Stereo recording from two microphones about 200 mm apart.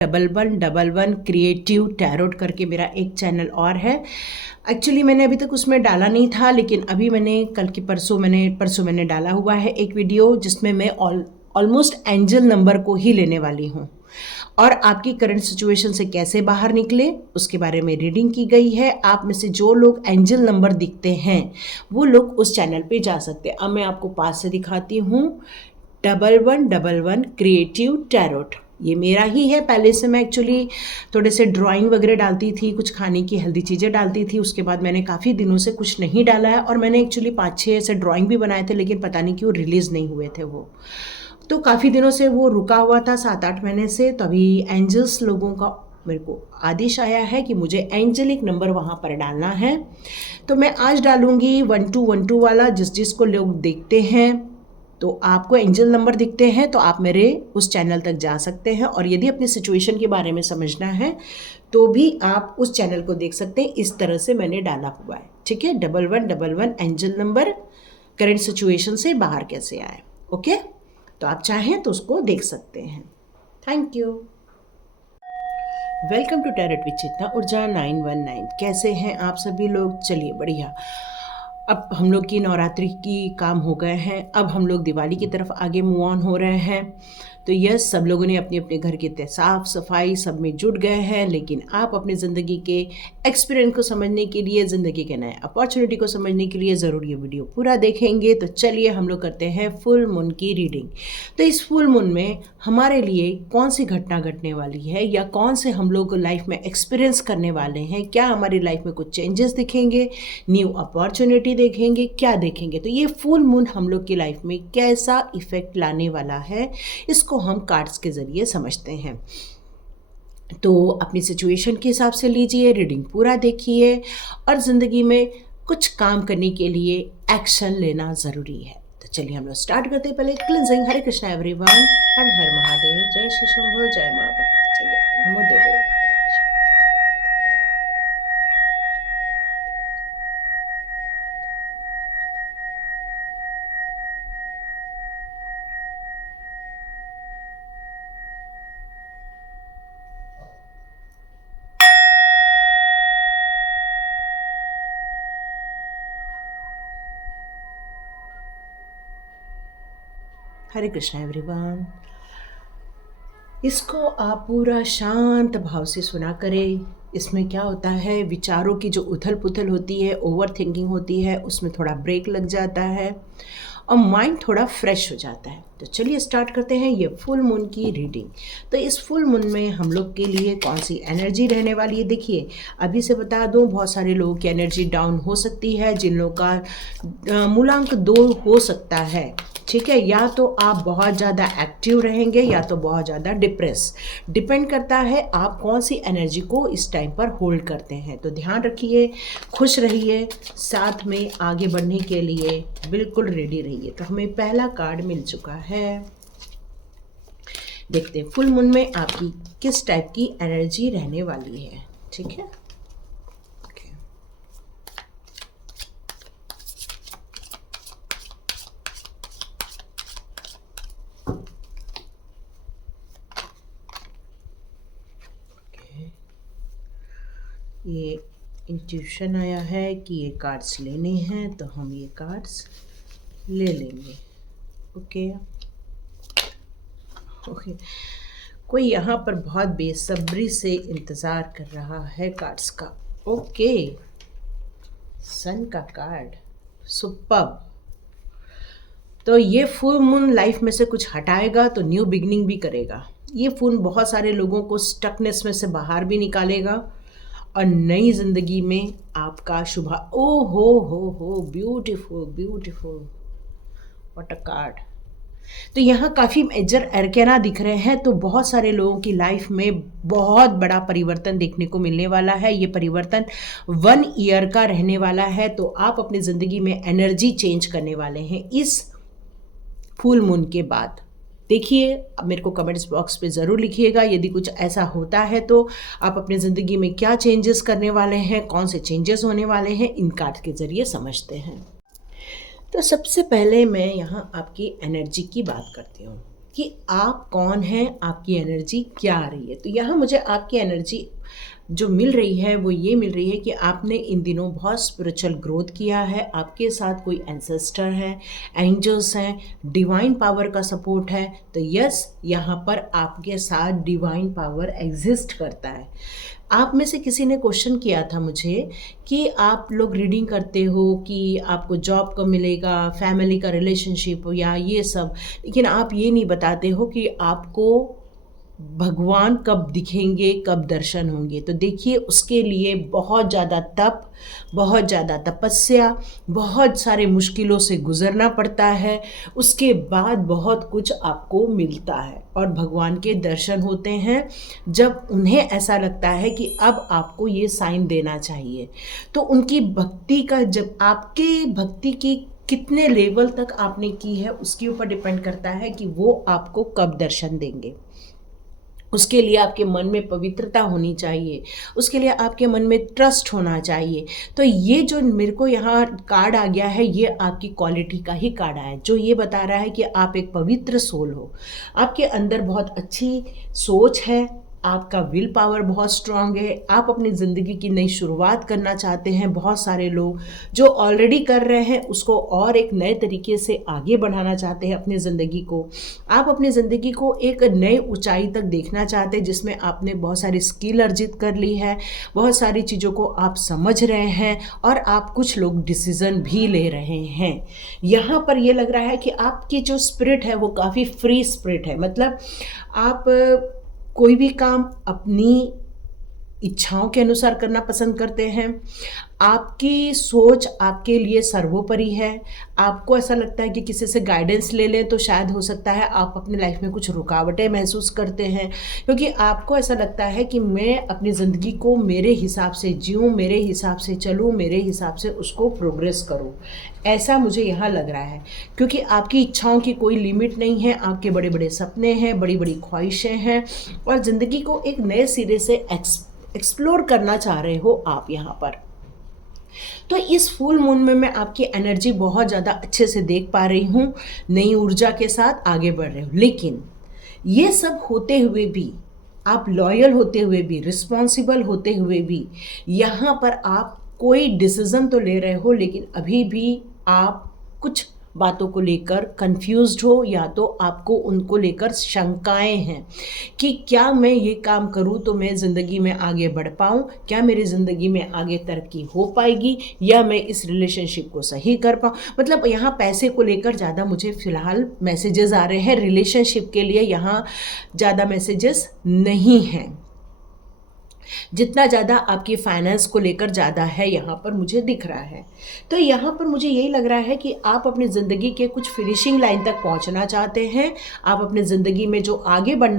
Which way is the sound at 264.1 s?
55° right (ahead or behind).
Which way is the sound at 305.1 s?
45° right (ahead or behind).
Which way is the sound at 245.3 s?
55° right (ahead or behind).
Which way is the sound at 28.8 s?
45° right (ahead or behind).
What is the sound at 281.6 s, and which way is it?
Speech, 35° right (ahead or behind).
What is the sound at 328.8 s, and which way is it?
A woman's voice, 45° right (ahead or behind).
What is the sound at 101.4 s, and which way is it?
Speech, 50° right (ahead or behind).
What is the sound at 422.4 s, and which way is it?
A woman's voice, 50° right (ahead or behind).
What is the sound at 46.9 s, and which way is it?
Speech, 50° right (ahead or behind).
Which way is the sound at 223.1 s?
25° right (ahead or behind).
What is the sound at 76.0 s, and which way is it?
Speech, 45° right (ahead or behind).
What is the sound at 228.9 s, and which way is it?
Speech, 55° right (ahead or behind).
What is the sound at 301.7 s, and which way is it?
Speech, 55° right (ahead or behind).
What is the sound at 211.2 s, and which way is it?
Speech, 55° right (ahead or behind).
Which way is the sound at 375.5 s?
50° right (ahead or behind).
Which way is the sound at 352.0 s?
50° right (ahead or behind).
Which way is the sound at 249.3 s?
50° right (ahead or behind).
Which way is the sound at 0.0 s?
50° right (ahead or behind).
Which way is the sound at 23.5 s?
30° right (ahead or behind).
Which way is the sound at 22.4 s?
35° right (ahead or behind).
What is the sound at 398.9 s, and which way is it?
A woman's voice, 40° right (ahead or behind).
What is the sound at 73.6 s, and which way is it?
A woman's voice, 40° right (ahead or behind).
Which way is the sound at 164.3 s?
60° right (ahead or behind).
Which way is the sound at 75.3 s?
5° left (ahead or behind).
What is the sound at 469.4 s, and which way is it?
Speech, 40° right (ahead or behind).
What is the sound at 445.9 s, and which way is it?
Speech, 45° right (ahead or behind).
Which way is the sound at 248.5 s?
50° right (ahead or behind).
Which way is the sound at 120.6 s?
50° right (ahead or behind).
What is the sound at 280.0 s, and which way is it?
A woman's voice, 45° right (ahead or behind).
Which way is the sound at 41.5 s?
55° right (ahead or behind).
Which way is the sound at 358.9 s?
45° right (ahead or behind).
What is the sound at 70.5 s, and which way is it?
Speech, 45° right (ahead or behind).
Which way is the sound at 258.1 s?
50° right (ahead or behind).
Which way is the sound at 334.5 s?
45° right (ahead or behind).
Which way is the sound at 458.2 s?
35° right (ahead or behind).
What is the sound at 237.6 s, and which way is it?
Speech, 55° right (ahead or behind).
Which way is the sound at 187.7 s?
50° right (ahead or behind).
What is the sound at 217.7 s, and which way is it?
Shuffling cards, 25° right (ahead or behind).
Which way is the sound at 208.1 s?
55° right (ahead or behind).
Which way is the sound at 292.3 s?
15° right (ahead or behind).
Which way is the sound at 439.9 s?
35° right (ahead or behind).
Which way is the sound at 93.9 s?
50° right (ahead or behind).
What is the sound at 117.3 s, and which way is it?
Speech, 45° right (ahead or behind).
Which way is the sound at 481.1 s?
45° right (ahead or behind).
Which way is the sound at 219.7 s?
25° right (ahead or behind).